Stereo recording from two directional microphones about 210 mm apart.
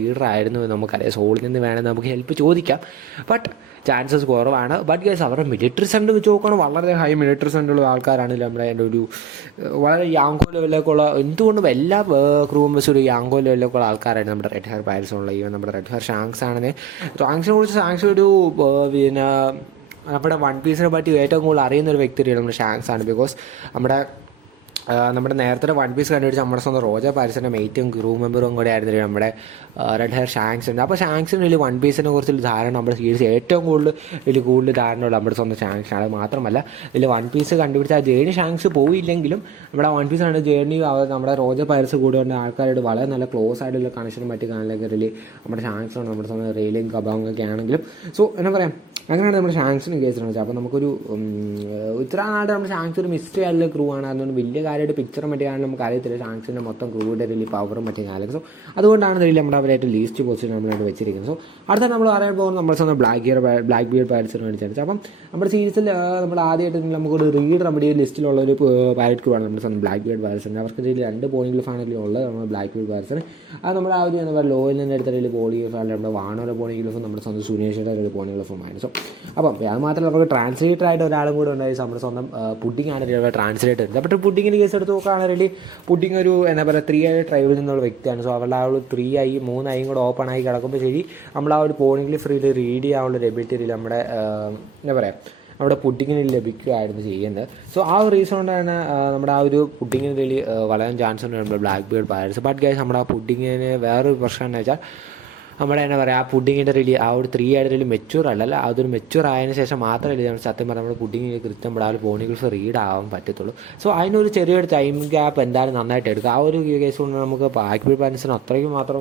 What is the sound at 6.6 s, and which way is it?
Speech, 55° right (ahead or behind).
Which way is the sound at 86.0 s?
40° right (ahead or behind).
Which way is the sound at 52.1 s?
15° right (ahead or behind).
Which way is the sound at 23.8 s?
40° right (ahead or behind).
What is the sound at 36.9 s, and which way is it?
A man's voice, 30° right (ahead or behind).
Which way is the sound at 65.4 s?
20° right (ahead or behind).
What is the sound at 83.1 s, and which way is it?
Speech, 45° right (ahead or behind).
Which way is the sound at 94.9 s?
30° right (ahead or behind).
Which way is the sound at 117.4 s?
55° right (ahead or behind).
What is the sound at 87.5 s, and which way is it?
A man's voice, 15° right (ahead or behind).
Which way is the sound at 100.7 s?
30° right (ahead or behind).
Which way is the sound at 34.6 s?
45° right (ahead or behind).